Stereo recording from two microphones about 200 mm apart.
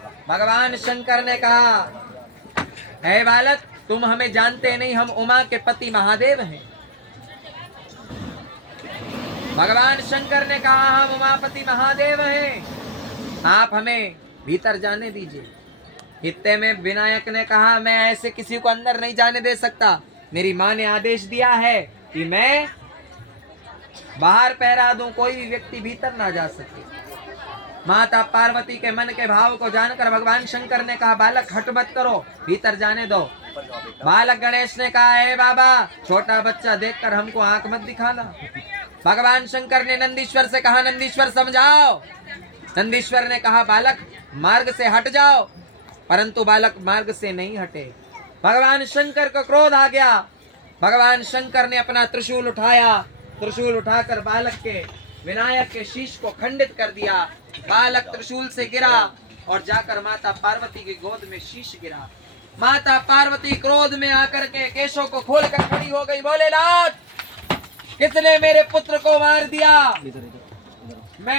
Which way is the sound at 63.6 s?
55° right (ahead or behind).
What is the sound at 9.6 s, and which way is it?
Speech, 65° right (ahead or behind).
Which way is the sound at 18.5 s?
35° right (ahead or behind).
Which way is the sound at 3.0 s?
55° right (ahead or behind).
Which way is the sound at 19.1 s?
50° right (ahead or behind).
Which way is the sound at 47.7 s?
60° right (ahead or behind).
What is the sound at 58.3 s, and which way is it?
Speech, 55° right (ahead or behind).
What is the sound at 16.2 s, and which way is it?
Speech, 60° right (ahead or behind).